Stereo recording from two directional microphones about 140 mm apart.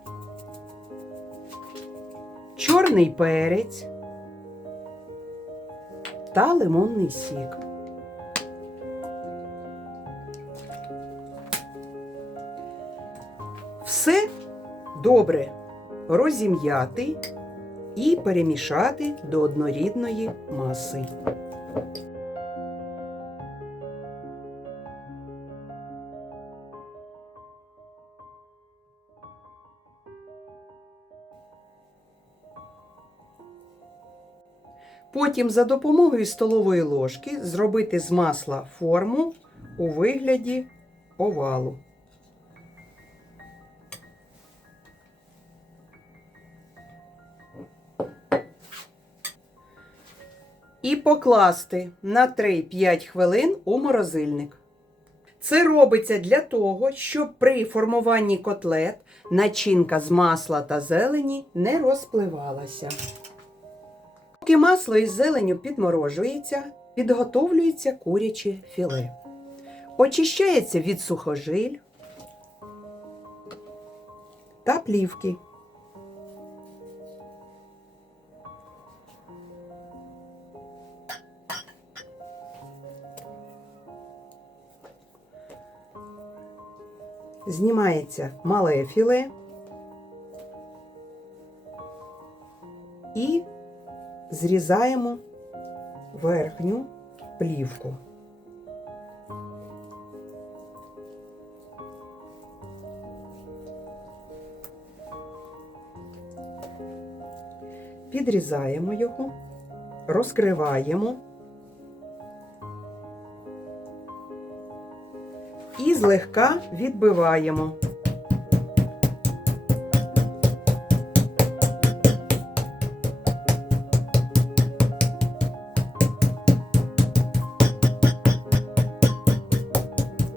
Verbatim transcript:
чорний перець та лимонний сік. Все добре розім'яти і перемішати до однорідної маси. Потім за допомогою столової ложки зробити з масла форму у вигляді овалу. І покласти на три-п'ять хвилин у морозильник. Це робиться для того, щоб при формуванні котлет начинка з масла та зелені не розпливалася. Поки масло із зеленню підморожується, підготовлюється куряче філе. Очищається від сухожиль та плівки. Знімається мале філе і зрізаємо верхню плівку. Підрізаємо його, розкриваємо і злегка відбиваємо.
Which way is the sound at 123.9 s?
10° left (ahead or behind).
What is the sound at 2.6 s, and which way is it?
Speech, 5° right (ahead or behind).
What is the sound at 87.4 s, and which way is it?
Speech, 20° left (ahead or behind).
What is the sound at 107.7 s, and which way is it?
Music, 10° left (ahead or behind).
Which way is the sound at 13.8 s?
Centre (ahead or behind).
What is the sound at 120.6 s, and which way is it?
Music, 10° left (ahead or behind).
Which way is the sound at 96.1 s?
25° left (ahead or behind).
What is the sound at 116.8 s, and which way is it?
Speech, 5° left (ahead or behind).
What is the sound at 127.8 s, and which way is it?
Music, 10° left (ahead or behind).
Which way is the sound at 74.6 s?
20° left (ahead or behind).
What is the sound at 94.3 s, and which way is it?
Speech, 25° left (ahead or behind).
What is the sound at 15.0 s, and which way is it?
Speech, centre (ahead or behind).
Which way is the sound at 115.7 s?
10° left (ahead or behind).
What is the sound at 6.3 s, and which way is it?
Speech, 15° right (ahead or behind).